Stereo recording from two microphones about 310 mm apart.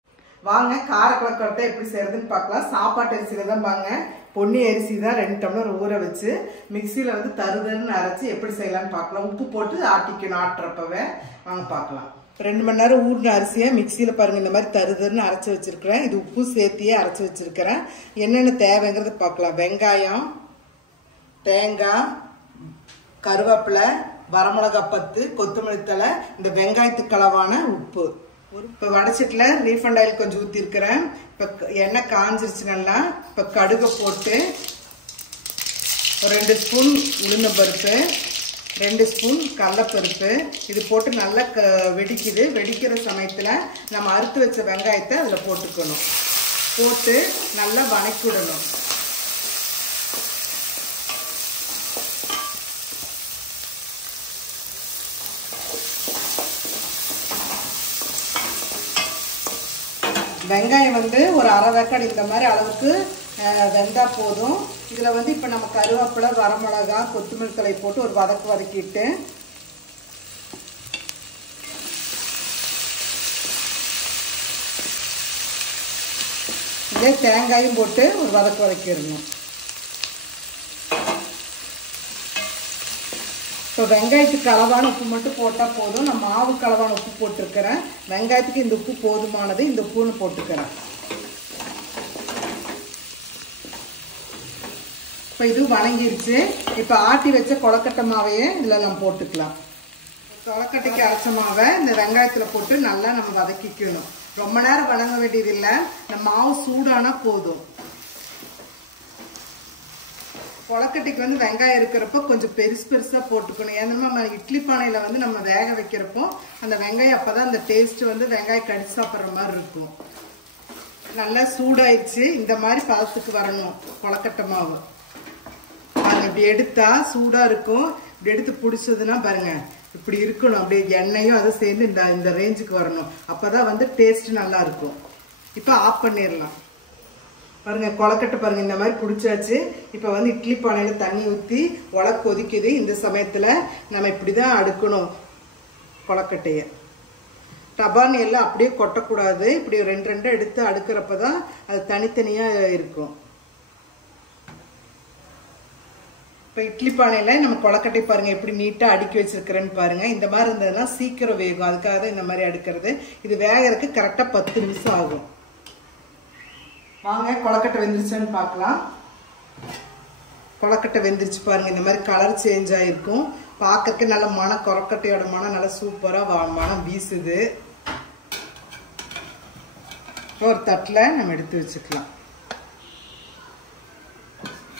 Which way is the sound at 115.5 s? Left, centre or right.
Left.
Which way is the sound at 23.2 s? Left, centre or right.
Centre.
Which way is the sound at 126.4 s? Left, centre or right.
Left.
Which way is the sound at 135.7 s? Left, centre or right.
Left.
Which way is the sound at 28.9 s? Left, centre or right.
Centre.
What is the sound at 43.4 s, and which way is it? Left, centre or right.
A woman's voice, left.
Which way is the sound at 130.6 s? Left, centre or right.
Left.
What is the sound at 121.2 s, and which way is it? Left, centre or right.
Speech, left.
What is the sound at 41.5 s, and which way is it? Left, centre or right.
A woman's voice, left.